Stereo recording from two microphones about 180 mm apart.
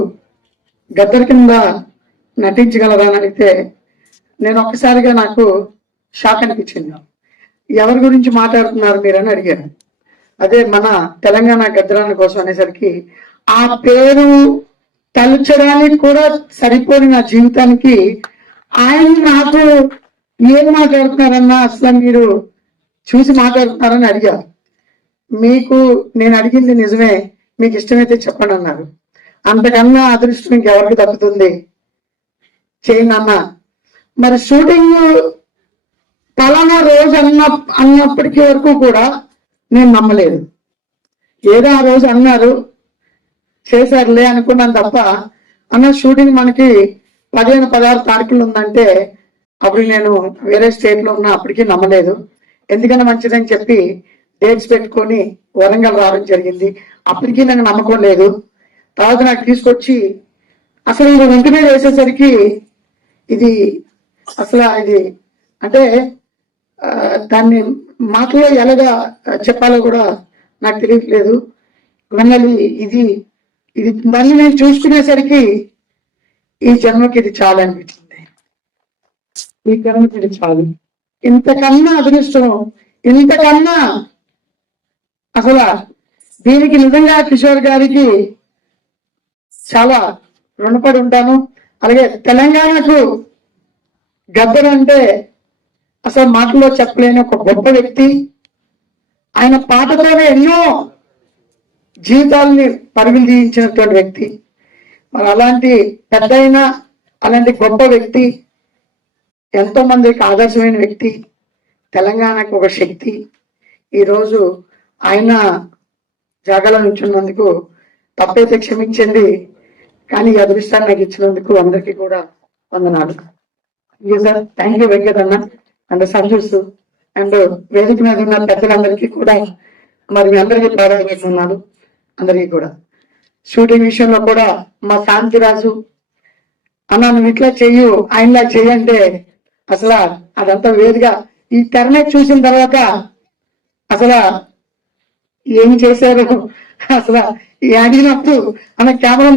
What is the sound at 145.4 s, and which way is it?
Speech, 55° left (ahead or behind).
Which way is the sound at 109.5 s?
55° left (ahead or behind).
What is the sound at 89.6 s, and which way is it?
Speech, 55° left (ahead or behind).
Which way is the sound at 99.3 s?
55° left (ahead or behind).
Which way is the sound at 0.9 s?
55° left (ahead or behind).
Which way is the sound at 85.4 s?
55° left (ahead or behind).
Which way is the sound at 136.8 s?
55° left (ahead or behind).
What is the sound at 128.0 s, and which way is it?
Speech, 55° left (ahead or behind).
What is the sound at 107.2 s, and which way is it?
Speech, 55° left (ahead or behind).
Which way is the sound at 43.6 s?
55° left (ahead or behind).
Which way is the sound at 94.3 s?
55° left (ahead or behind).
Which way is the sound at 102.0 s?
55° left (ahead or behind).